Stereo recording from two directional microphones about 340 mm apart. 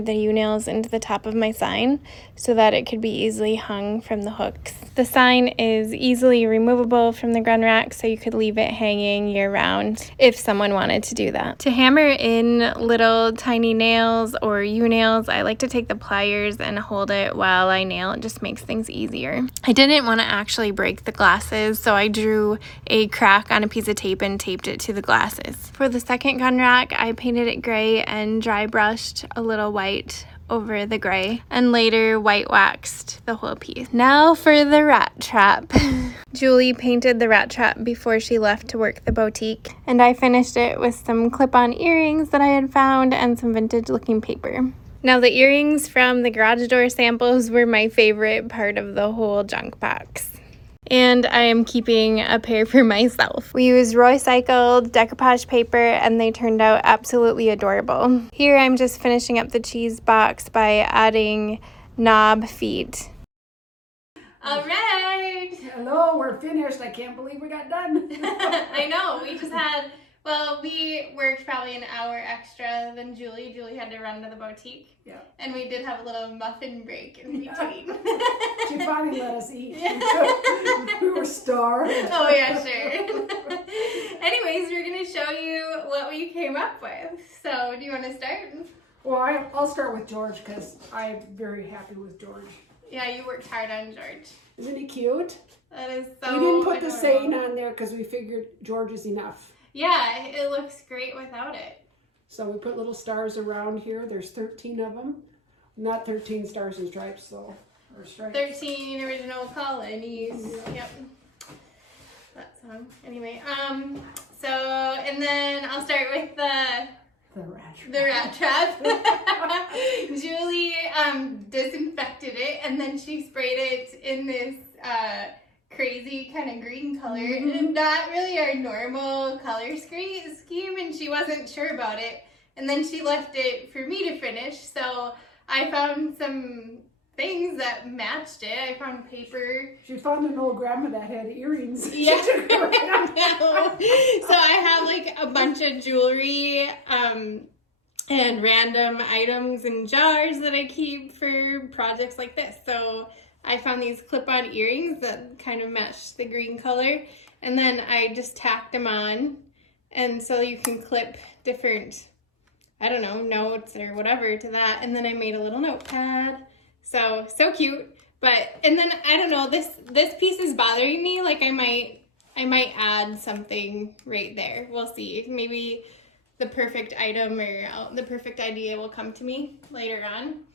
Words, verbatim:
the U-nails into the top of my sign so that it could be easily hung from the hooks. The sign is easily removable from the gun rack, so you could leave it hanging year-round if someone wanted to do that. To hammer in little tiny nails or U-nails, I like to take the pliers and hold it while I nail. It just makes things easier. I didn't want to actually break the glasses, so I drew a crack on a piece of tape and taped it to the glasses. For the second gun rack, I painted it gray and dry brushed a little white over the gray and later white waxed the whole piece. Now for the rat trap. Julie painted the rat trap before she left to work the boutique, and I finished it with some clip-on earrings that I had found and some vintage looking paper. Now the earrings from the garage door samples were my favorite part of the whole junk box. And I am keeping a pair for myself. We used Roycycled decoupage paper and they turned out absolutely adorable. Here I'm just finishing up the cheese box by adding knob feet. All right. Hello, we're finished. I can't believe we got done. I know, we just had, well, we worked probably an hour extra than Julie. Julie had to run to the boutique. Yeah. And we did have a little muffin break in between. She finally let us eat. We were starved. Oh yeah, sure. Anyways, we're going to show you what we came up with. So, do you want to start? Well, I, I'll start with George because I'm very happy with George. Yeah, you worked hard on George. Isn't he cute? That is so We didn't put adorable. The saying on there because we figured George is enough. Yeah, it looks great without it. So we put little stars around here. There's thirteen of them. Not thirteen stars and stripes, though. Or stripes. thirteen original colonies. Yeah. Yep. That song. Anyway, um, so, and then I'll start with the... The rat trap. The rat trap. Julie um, disinfected it, and then she sprayed it in this... Uh, crazy kind of green color, mm-hmm. Not really our normal color scheme, and she wasn't sure about it, and then she left it for me to finish. So I found some things that matched it. I found paper. She found an old grandma that had earrings. Yeah. So I have like a bunch of jewelry um and random items in jars that I keep for projects like this. So I found these clip-on earrings that kind of matched the green color, and then I just tacked them on, and so you can clip different, I don't know, notes or whatever to that, and then I made a little notepad. So, so cute. But, and then, I don't know, this this piece is bothering me, like I might, I might add something right there. We'll see. Maybe the perfect item or the perfect idea will come to me later on.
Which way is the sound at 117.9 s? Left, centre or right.
Centre.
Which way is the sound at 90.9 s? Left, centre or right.
Centre.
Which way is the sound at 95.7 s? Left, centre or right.
Centre.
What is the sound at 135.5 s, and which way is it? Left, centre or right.
A woman's voice, centre.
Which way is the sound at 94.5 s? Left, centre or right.
Centre.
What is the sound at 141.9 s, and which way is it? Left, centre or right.
Speech, centre.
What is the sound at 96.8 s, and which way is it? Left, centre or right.
Speech, centre.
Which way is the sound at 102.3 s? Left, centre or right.
Centre.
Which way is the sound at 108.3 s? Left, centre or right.
Centre.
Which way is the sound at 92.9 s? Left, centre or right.
Centre.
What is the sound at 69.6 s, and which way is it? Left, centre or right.
A woman's voice, centre.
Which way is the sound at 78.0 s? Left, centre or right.
Centre.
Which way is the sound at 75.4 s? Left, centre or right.
Centre.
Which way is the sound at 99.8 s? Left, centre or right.
Centre.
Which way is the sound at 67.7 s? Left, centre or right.
Centre.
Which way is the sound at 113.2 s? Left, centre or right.
Centre.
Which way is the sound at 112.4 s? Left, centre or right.
Centre.